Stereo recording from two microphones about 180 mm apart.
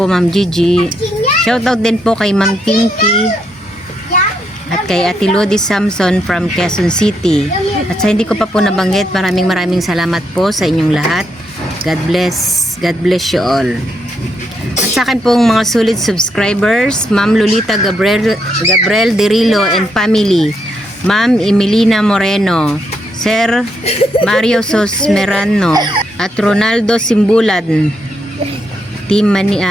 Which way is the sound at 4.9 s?
5° left (ahead or behind).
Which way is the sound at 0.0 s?
5° left (ahead or behind).